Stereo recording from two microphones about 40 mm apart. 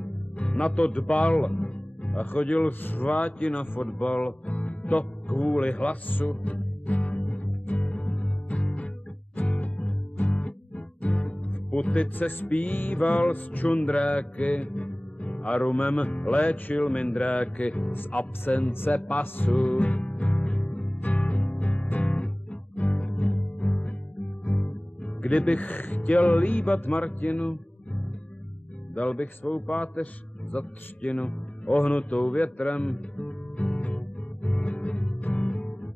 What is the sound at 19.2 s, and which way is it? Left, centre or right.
Music, left.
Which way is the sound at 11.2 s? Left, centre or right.
Left.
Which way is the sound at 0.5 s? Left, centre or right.
Left.